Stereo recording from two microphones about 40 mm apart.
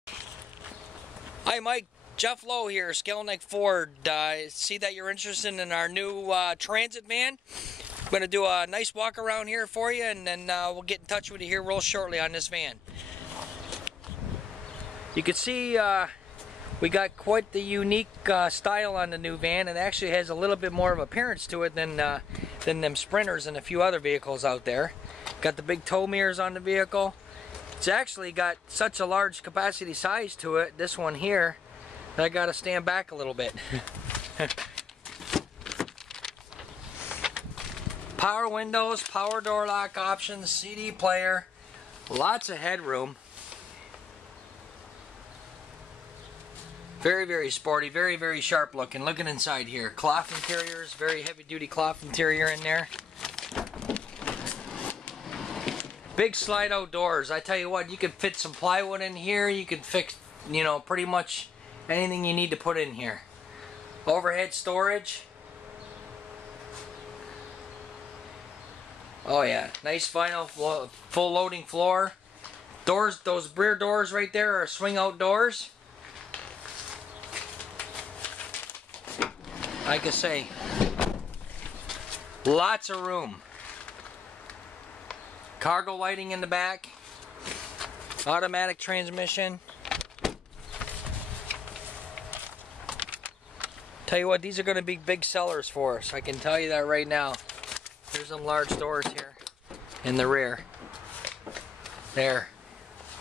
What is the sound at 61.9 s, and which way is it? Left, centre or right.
Speech, left.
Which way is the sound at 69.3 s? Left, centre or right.
Centre.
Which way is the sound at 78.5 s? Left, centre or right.
Left.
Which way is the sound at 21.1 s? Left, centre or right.
Right.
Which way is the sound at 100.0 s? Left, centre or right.
Centre.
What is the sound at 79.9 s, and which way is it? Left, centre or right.
Speech, left.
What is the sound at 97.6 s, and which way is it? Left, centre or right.
Shuffling cards, centre.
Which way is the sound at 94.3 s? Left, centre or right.
Left.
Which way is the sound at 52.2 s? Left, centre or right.
Left.